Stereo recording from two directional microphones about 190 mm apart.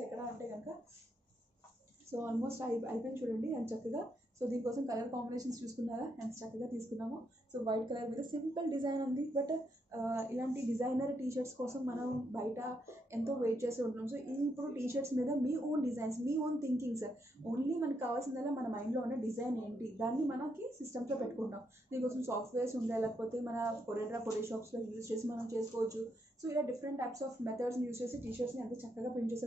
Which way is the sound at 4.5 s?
15° right (ahead or behind).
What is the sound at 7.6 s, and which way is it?
A woman's voice, 25° right (ahead or behind).